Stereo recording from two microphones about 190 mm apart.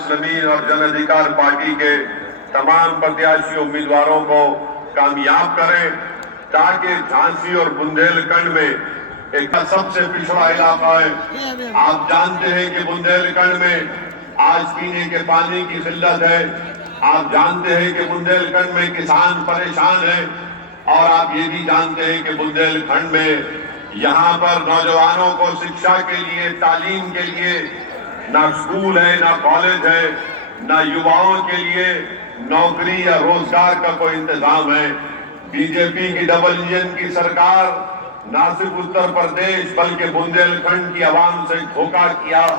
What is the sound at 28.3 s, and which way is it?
A man's voice, 45° right (ahead or behind).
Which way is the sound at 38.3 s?
50° right (ahead or behind).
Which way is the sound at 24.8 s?
5° right (ahead or behind).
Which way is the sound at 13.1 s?
50° right (ahead or behind).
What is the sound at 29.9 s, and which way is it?
A man's voice, 50° right (ahead or behind).